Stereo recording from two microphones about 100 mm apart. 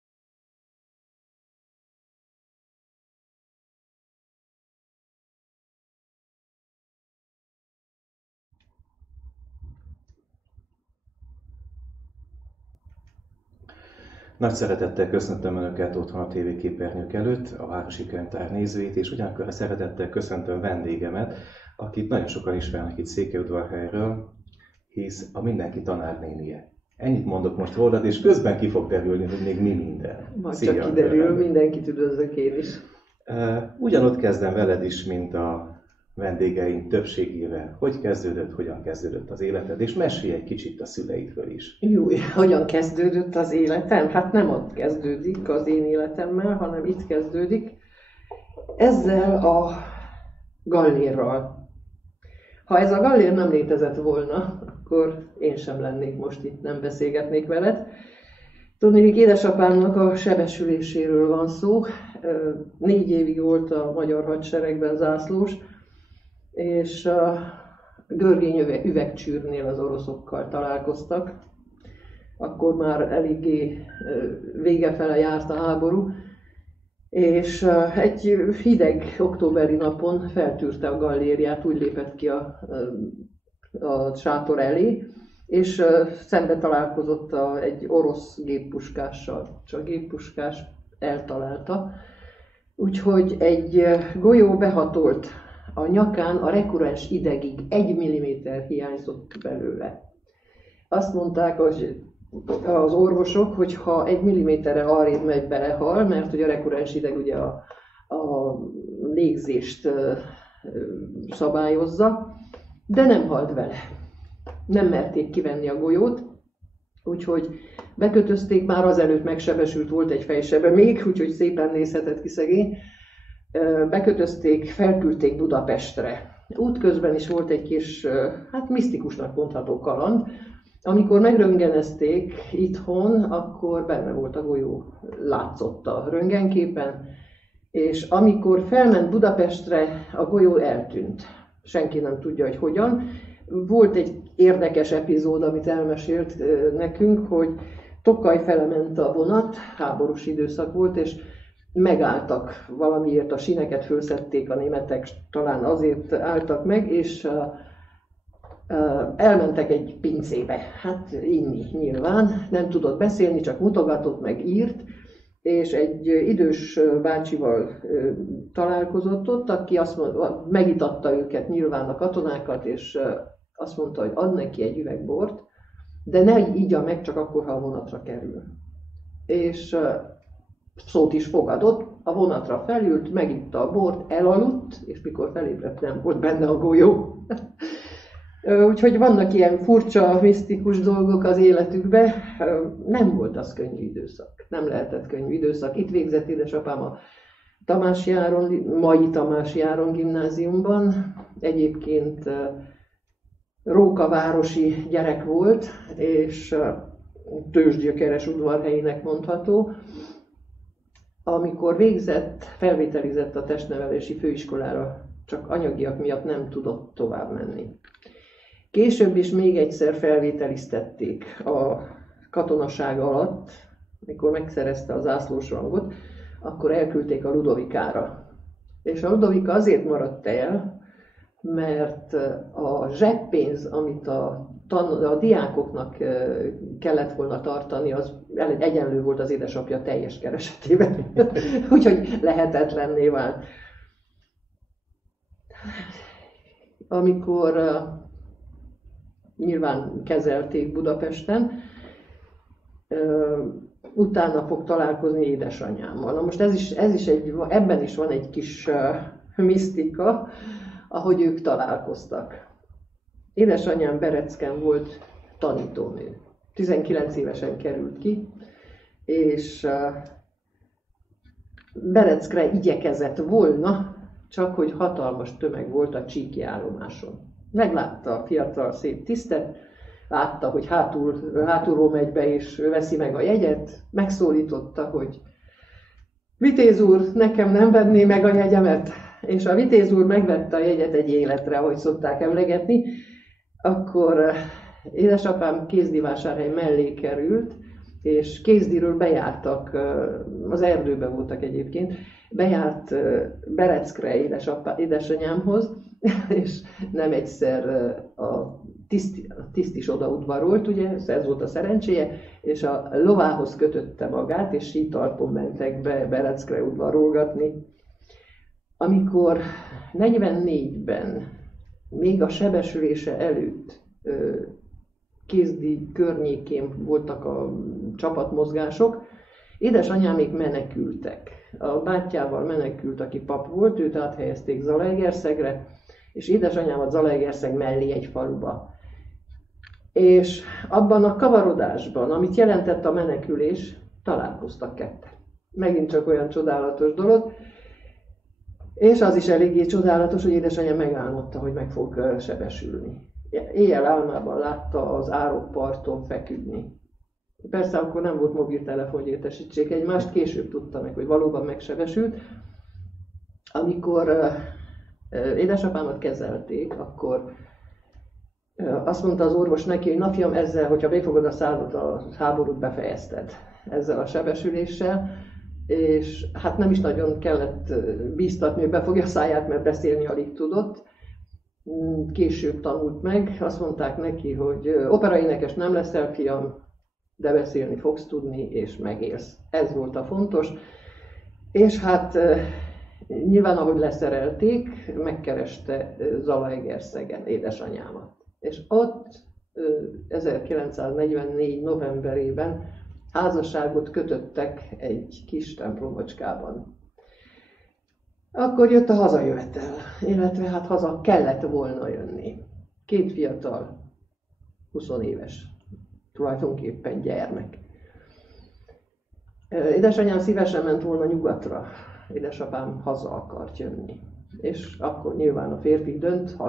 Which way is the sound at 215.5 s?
10° left (ahead or behind).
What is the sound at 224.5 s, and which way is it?
A man's voice, centre (ahead or behind).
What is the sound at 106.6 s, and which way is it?
Speech, centre (ahead or behind).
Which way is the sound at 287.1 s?
10° left (ahead or behind).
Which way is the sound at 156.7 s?
15° left (ahead or behind).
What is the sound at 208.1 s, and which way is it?
A man's voice, centre (ahead or behind).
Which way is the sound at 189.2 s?
30° left (ahead or behind).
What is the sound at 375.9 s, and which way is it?
Speech, centre (ahead or behind).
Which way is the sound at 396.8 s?
Centre (ahead or behind).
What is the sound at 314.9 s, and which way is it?
A woman's voice, 15° left (ahead or behind).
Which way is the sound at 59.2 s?
Centre (ahead or behind).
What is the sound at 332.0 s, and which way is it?
Speech, 5° left (ahead or behind).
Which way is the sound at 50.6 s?
15° left (ahead or behind).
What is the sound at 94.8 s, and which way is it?
Speech, 5° left (ahead or behind).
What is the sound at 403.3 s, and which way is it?
Speech, centre (ahead or behind).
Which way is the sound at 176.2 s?
Centre (ahead or behind).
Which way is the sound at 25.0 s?
30° right (ahead or behind).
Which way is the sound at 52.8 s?
5° left (ahead or behind).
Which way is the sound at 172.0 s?
5° left (ahead or behind).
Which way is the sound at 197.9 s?
Centre (ahead or behind).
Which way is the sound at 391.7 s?
Centre (ahead or behind).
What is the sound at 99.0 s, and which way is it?
Speech, centre (ahead or behind).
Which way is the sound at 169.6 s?
Centre (ahead or behind).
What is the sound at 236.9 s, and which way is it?
A man's voice, centre (ahead or behind).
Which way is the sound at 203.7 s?
5° left (ahead or behind).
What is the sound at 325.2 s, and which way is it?
A woman's voice, centre (ahead or behind).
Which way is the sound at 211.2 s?
5° left (ahead or behind).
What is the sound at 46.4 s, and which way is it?
Speech, 10° left (ahead or behind).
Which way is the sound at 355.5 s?
5° left (ahead or behind).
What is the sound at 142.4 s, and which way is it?
Speech, 15° left (ahead or behind).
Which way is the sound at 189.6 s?
Centre (ahead or behind).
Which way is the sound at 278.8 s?
15° left (ahead or behind).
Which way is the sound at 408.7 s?
5° left (ahead or behind).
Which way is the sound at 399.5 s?
10° left (ahead or behind).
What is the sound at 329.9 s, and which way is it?
A woman's voice, 10° left (ahead or behind).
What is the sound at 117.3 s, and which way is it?
Speech, 15° left (ahead or behind).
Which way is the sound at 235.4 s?
Centre (ahead or behind).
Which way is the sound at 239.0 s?
15° left (ahead or behind).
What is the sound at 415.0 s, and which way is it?
Speech, 15° left (ahead or behind).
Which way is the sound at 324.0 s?
15° left (ahead or behind).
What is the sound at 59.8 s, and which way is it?
Speech, 20° left (ahead or behind).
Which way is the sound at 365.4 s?
5° left (ahead or behind).